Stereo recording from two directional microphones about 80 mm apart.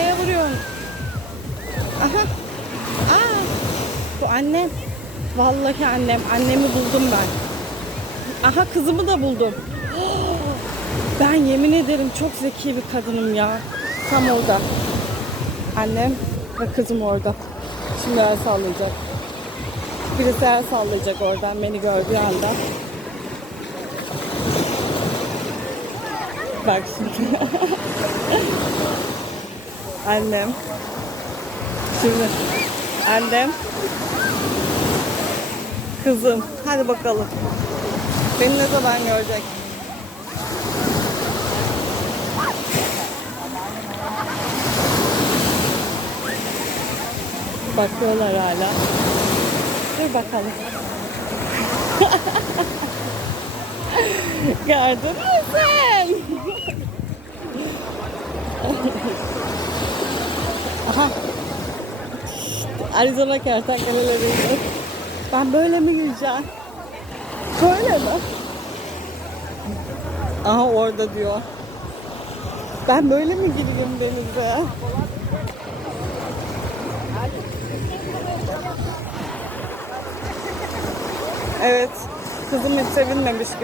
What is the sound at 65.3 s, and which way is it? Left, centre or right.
Speech, right.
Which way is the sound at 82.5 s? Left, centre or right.
Left.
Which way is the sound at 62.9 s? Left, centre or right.
Right.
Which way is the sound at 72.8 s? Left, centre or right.
Right.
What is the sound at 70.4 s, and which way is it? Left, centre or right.
Speech, right.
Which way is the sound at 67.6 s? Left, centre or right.
Right.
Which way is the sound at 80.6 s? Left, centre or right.
Left.